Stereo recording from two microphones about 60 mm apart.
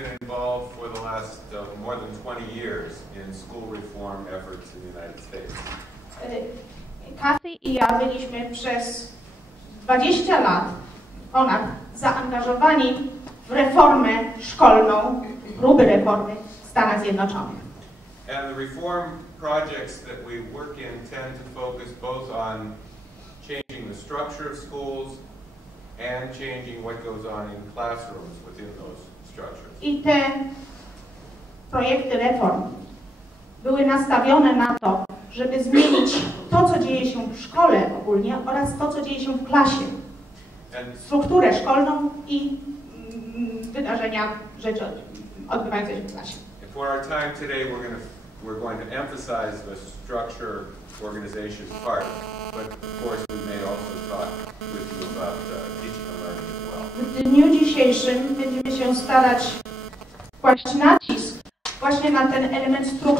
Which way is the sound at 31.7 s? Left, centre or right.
Centre.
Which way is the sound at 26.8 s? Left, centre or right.
Centre.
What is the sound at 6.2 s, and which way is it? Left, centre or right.
A woman's voice, centre.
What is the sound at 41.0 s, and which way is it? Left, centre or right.
A man's voice, centre.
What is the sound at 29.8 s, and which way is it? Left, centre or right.
A woman's voice, centre.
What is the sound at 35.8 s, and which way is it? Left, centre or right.
A man's voice, centre.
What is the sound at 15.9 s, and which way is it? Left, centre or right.
A woman's voice, centre.